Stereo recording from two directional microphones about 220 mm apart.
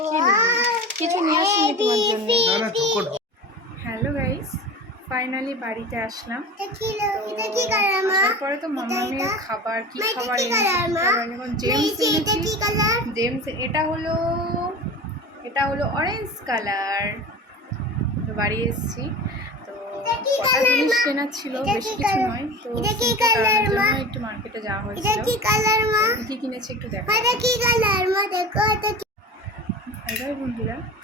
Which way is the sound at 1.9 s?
20° right (ahead or behind).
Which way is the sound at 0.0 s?
35° right (ahead or behind).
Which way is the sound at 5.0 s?
15° right (ahead or behind).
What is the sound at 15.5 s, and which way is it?
A woman's voice, 20° right (ahead or behind).